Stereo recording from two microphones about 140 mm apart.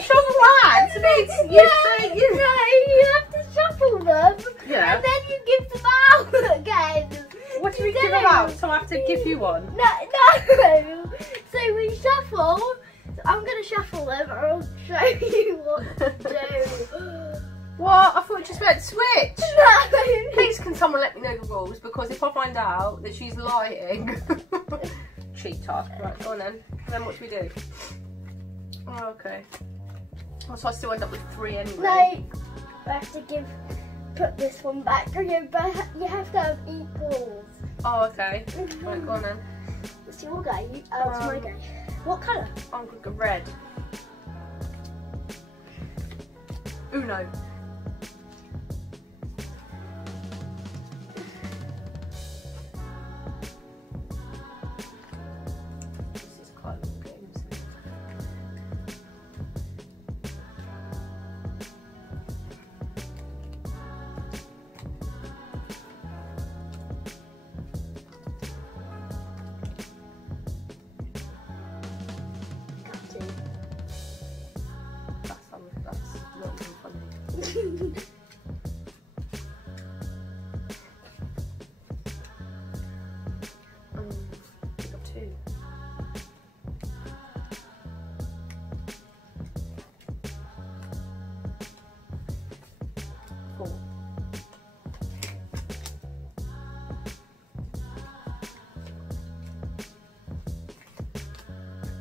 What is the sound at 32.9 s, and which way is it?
Music, 20° right (ahead or behind).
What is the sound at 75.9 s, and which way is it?
Music, centre (ahead or behind).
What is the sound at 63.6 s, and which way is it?
Music, centre (ahead or behind).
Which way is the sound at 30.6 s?
20° left (ahead or behind).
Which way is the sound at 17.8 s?
15° left (ahead or behind).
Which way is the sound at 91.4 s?
Centre (ahead or behind).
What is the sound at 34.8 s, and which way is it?
A woman's voice, 15° right (ahead or behind).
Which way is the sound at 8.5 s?
15° left (ahead or behind).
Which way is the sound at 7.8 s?
5° right (ahead or behind).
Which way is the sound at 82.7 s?
Centre (ahead or behind).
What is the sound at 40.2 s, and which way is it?
A woman's voice, 25° right (ahead or behind).